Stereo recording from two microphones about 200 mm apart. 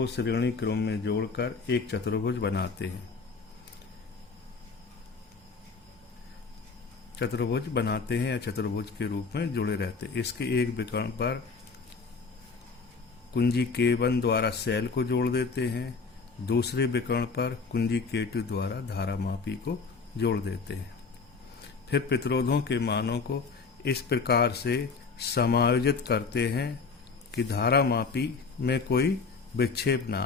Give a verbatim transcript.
श्रेणी क्रम में जोड़कर एक चतुर्भुज बनाते हैं। चतुर्भुज बनाते हैं या चतुर्भुज के रूप में जुड़े रहते हैं। इसके एक विकर्ण पर कुंजी के वन द्वारा सेल को जोड़ देते हैं, दूसरे विकर्ण पर कुंजी के टू द्वारा धारामापी को जोड़ देते हैं। फिर प्रतिरोधों के मानों को इस प्रकार से समायोजित करते हैं कि धारामापी में कोई विक्षेप ना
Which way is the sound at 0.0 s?
55° left (ahead or behind).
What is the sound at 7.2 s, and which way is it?
A man's voice, 55° left (ahead or behind).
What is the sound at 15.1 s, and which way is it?
Speech, 55° left (ahead or behind).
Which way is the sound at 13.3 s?
55° left (ahead or behind).